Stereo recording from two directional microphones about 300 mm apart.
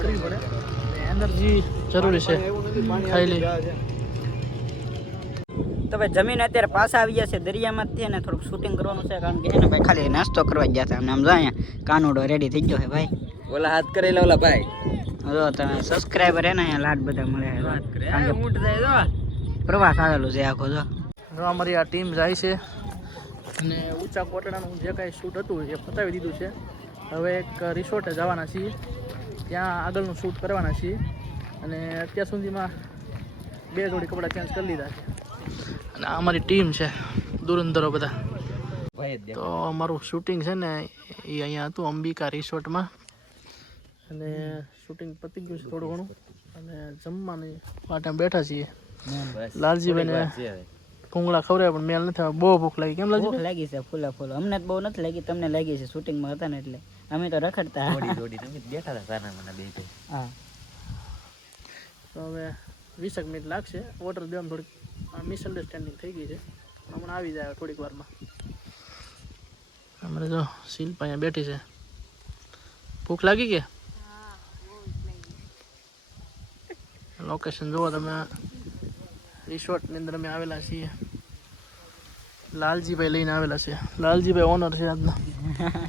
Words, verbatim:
Energy જરૂરી છે, ખાઈ લે. તો ભાઈ જમીન અત્યારે પાછા આવી ગયા છે દરિયામાંથી અને થોડુંક શૂટિંગ કરવાનું છે, કારણ કે એને ભાઈ ખાલી નાસ્તો કરવા ગયા હતા. અને આમ જો અહીંયા કાનુડો રેડી થઈ ગયો છે ભાઈ. ઓલા હાથ કરેલા ઓલા ભાઈ જો તમે સબસ્ક્રાઈબર હે ને અહીંયા લાડ બધા મળે છે, કારણ કે ઊંટ જાય જો પ્રવાસ આવેલું છે આખો. જો જો અમારી આ ટીમ જાય છે અને ઊંચા કોટડાનું જે કાંઈ શૂટ હતું એ પતાવી દીધું છે. હવે એક રિસોર્ટે જવાના છીએ, ત્યાં આગળનું શૂટ કરવાના છીએ. અને અત્યાર સુધીમાં બે જોડી કપડાં ચેન્જ કરી લીધા છે. અને આ અમારી ટીમ છે દુરંદરો બધા. તો અમારું શૂટિંગ છે ને એ અહીંયા હતું અંબિકા રિસોર્ટમાં, અને શૂટિંગ પતી ગયું છે થોડું ઘણું. અને જમવાની માટે બેઠા છીએ. લાલજીભાઈને ભૂંગળા ખવડાવ્યા પણ મેલ નથી, બહુ ભૂખ લાગી. કેમ લાગી? ભૂખ લાગી છે ફૂલા ફૂલ. અમને બહુ નથી લાગી, તમને લાગી છે. શૂટિંગમાં હતા ને એટલે અમે તો રખડતા બેઠા હતા. હા તો હવે વીસેક મિનિટ લાગશે. ઓર્ડર દેવામાં થોડીક મિસઅન્ડરસ્ટેન્ડિંગ થઈ ગઈ છે, હમણાં આવી જાય થોડીક વારમાં. અમારે જો શિલ્પા અહીંયા બેઠી છે. ભૂખ લાગી કે? લોકેશન જુઓ તમે, રિસોર્ટની અંદર અમે આવેલા છીએ. લાલજીભાઈ લઈને આવેલા છે. લાલજીભાઈ ઓનર છે આજના.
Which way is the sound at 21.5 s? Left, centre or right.
Centre.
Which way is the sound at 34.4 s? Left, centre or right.
Left.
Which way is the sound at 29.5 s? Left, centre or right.
Centre.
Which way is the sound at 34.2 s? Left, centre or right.
Centre.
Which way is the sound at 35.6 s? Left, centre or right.
Centre.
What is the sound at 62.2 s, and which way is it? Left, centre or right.
Speech, centre.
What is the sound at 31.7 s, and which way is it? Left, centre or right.
Speech, centre.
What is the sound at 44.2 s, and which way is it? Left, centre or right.
Speech, centre.